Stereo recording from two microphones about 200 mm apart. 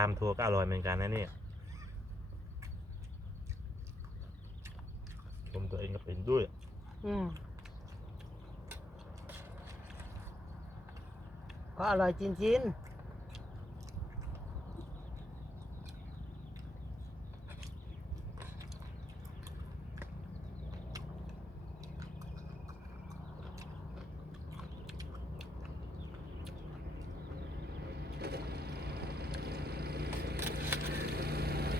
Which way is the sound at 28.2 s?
50° right (ahead or behind).